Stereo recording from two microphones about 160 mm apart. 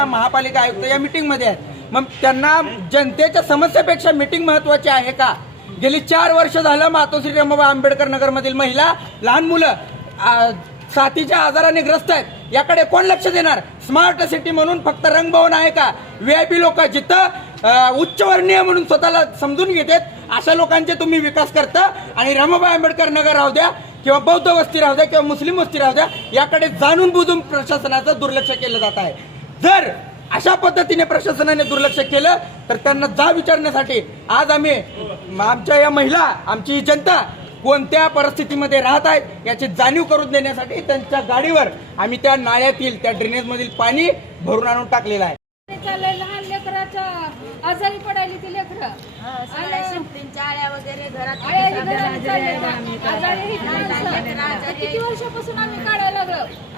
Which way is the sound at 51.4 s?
40° left (ahead or behind).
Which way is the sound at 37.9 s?
40° left (ahead or behind).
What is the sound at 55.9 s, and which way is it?
Speech, 40° left (ahead or behind).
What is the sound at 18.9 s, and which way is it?
A man's voice, 40° left (ahead or behind).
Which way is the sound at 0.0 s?
40° left (ahead or behind).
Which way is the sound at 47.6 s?
40° left (ahead or behind).